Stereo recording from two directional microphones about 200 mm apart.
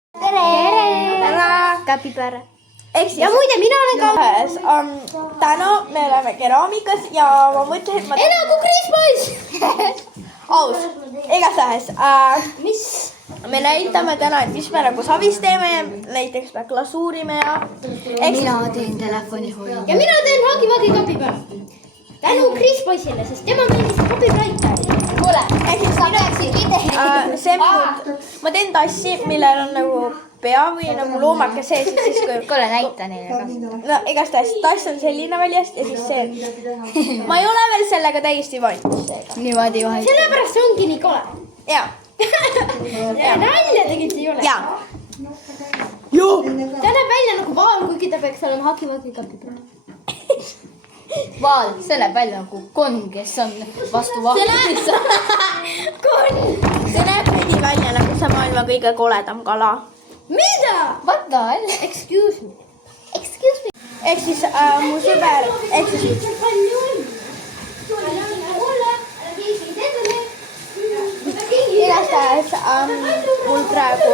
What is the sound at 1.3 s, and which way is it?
Female singing, 5° right (ahead or behind).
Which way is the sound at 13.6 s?
15° right (ahead or behind).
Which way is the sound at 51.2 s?
15° left (ahead or behind).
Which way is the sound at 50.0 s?
25° right (ahead or behind).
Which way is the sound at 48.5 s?
25° left (ahead or behind).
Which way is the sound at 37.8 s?
10° right (ahead or behind).